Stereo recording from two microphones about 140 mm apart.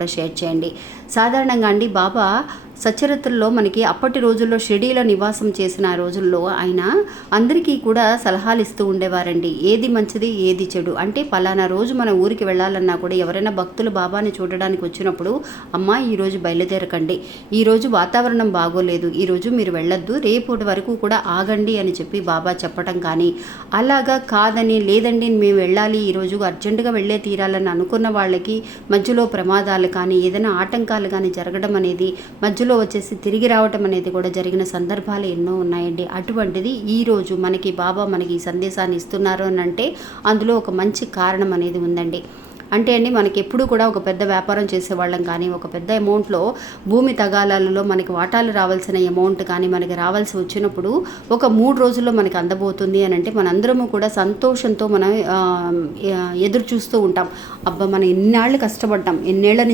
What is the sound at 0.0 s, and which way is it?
A woman's voice, 20° right (ahead or behind).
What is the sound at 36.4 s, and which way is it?
A woman's voice, 25° right (ahead or behind).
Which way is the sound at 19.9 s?
20° right (ahead or behind).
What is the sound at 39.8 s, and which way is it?
A woman's voice, 20° right (ahead or behind).